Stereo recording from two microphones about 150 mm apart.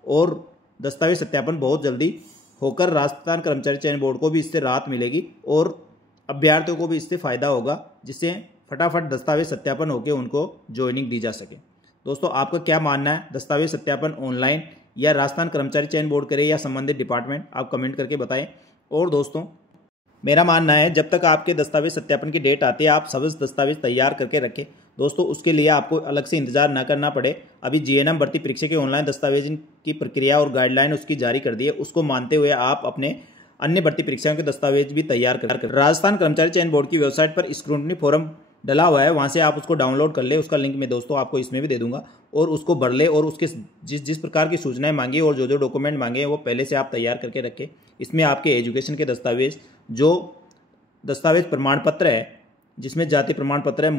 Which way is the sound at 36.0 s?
30° left (ahead or behind).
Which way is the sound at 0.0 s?
30° left (ahead or behind).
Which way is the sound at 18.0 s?
30° left (ahead or behind).